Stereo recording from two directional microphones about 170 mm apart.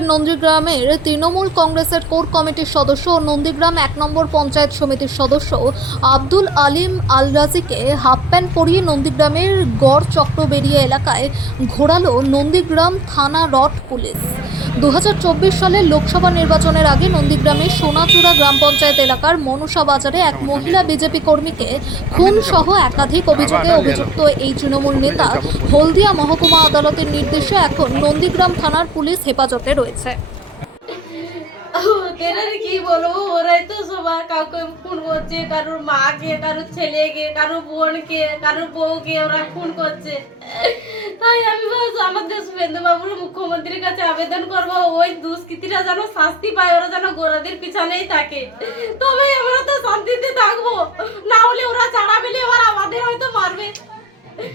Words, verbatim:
নন্দীগ্রামের তৃণমূল কংগ্রেসের কোর কমিটির সদস্য ও নন্দীগ্রাম এক নম্বর পঞ্চায়েত সমিতির সদস্য আব্দুল আলিম আল রাজিকে হাফ প্যান্ট পরিয়ে নন্দীগ্রামের গড় চক্রবেড়িয়া এলাকায় ঘোরালো নন্দীগ্রাম থানা রড পুলিশ। দু হাজার চব্বিশ সালের লোকসভা নির্বাচনের আগে নন্দীগ্রামের সোনাচূড়া গ্রাম পঞ্চায়েত এলাকার মনসা বাজারে এক মহিলা বিজেপি কর্মীকে খুন সহ একাধিক অভিযোগে অভিযুক্ত এই তৃণমূল নেতা হলদিয়া মহকুমা আদালতের নির্দেশে এখন নন্দীগ্রাম থানার পুলিশ হেফাজতে রয়েছে। কি বলবো, ওরাই তো সবাই কাউকে খুন করছে, কারোর মাকে, কারোর ছেলেকে, কারোর বোনকে, কারোর বউকে ওরা খুন করছে। তাই আমি আমাদের শুভেন্দুবাবুর মুখ্যমন্ত্রীর কাছে আবেদন করবো, ওই দুষ্কৃতীরা যেন শাস্তি পায়, ওরা যেন গোড়াদের পিছনেই থাকে, তবে আমরা তো শান্তিতে থাকবো, না হলে ওরা ছাড়া পেলে ওরা আমাদের হয়তো মারবে।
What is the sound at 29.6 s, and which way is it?
A woman's voice, 5° left (ahead or behind).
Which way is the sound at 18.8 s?
25° right (ahead or behind).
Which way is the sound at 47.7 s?
30° left (ahead or behind).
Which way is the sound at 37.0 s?
25° left (ahead or behind).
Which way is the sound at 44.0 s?
35° left (ahead or behind).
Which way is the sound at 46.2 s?
30° left (ahead or behind).